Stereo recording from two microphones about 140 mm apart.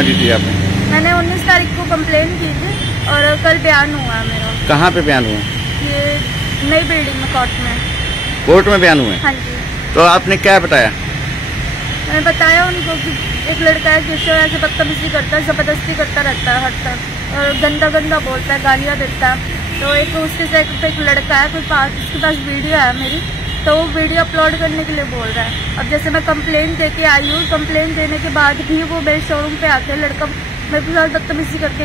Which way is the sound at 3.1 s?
10° left (ahead or behind).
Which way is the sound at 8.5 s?
Centre (ahead or behind).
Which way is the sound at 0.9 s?
20° left (ahead or behind).